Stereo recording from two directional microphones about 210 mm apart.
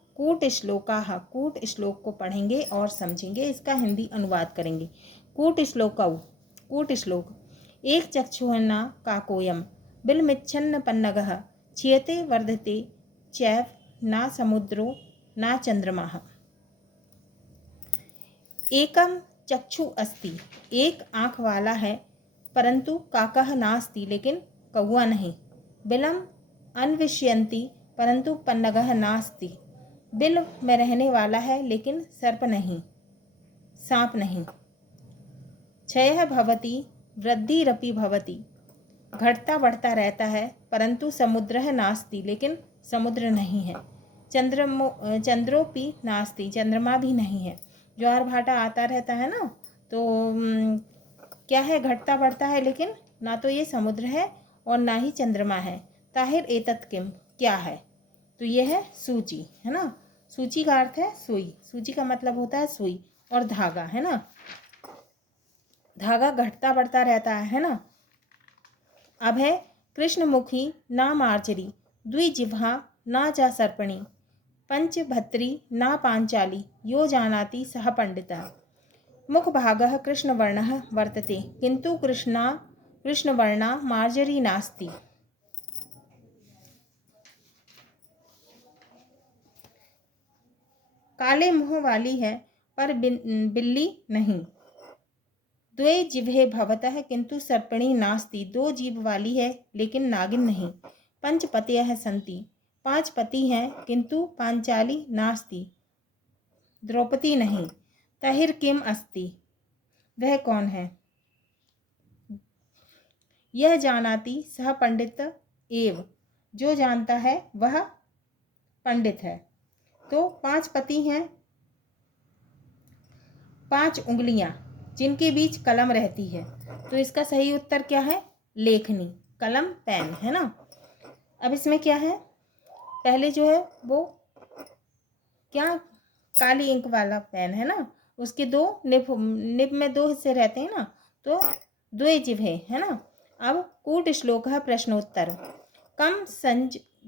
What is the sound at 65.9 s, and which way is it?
A woman's voice, 35° left (ahead or behind).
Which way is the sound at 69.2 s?
40° left (ahead or behind).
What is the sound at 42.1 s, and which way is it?
Speech, 35° left (ahead or behind).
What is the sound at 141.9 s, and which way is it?
A woman's voice, 40° left (ahead or behind).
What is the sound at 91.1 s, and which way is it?
A woman's voice, 40° left (ahead or behind).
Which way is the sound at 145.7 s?
35° left (ahead or behind).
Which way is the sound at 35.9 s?
40° left (ahead or behind).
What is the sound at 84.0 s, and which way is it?
A woman's voice, 35° left (ahead or behind).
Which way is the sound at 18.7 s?
35° left (ahead or behind).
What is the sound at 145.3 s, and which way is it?
Speech, 10° left (ahead or behind).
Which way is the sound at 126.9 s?
40° left (ahead or behind).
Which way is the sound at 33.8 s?
40° left (ahead or behind).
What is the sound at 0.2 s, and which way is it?
Speech, 30° left (ahead or behind).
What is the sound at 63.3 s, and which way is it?
A woman's voice, 40° left (ahead or behind).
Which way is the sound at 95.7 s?
40° left (ahead or behind).